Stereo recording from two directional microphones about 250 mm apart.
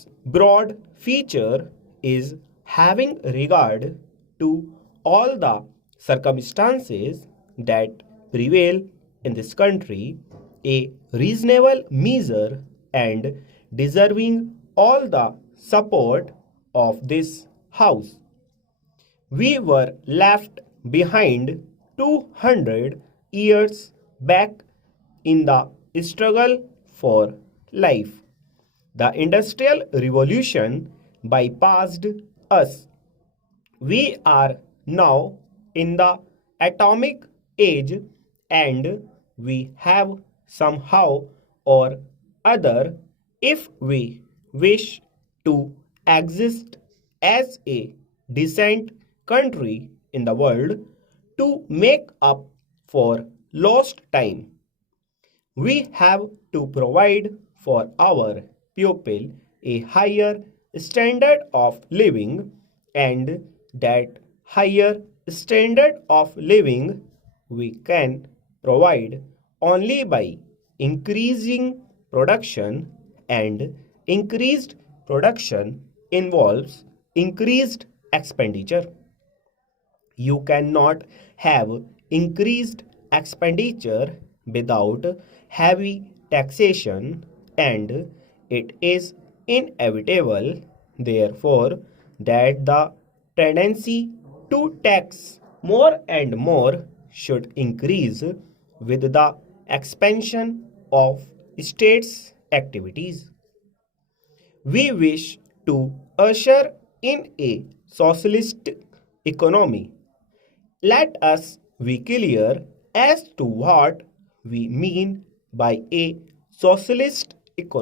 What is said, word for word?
broad feature is having regard to all the circumstances that prevail in this country, a reasonable measure and deserving all the support of this House. We were left behind two hundred years back in the struggle for life. The Industrial Revolution bypassed us. We are now in the atomic age, and we have somehow or other, if we wish to exist as a decent country in the world, to make up for lost time. We have to provide for our people a higher standard of living, and that higher standard of living we can provide only by increasing production, and increased production involves increased expenditure. You cannot have increased expenditure without heavy taxation, and it is inevitable, therefore, that the tendency to tax more and more should increase with the expansion of states' activities. We wish to usher in a socialist economy. Let us be clear as to what we mean by a socialist economy.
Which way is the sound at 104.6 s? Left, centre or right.
Left.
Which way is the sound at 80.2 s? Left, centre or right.
Left.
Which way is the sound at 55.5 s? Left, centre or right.
Left.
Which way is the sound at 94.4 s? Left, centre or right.
Left.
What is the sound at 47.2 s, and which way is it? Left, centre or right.
Speech, left.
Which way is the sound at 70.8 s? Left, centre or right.
Left.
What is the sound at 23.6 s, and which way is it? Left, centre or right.
Speech, left.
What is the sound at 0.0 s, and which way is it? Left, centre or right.
Speech, left.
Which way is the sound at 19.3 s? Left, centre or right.
Left.